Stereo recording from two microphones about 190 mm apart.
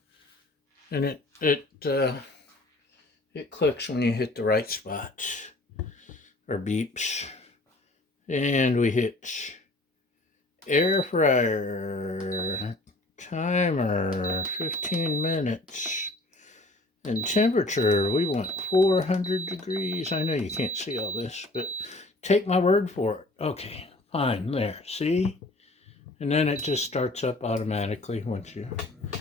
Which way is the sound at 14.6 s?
40° left (ahead or behind).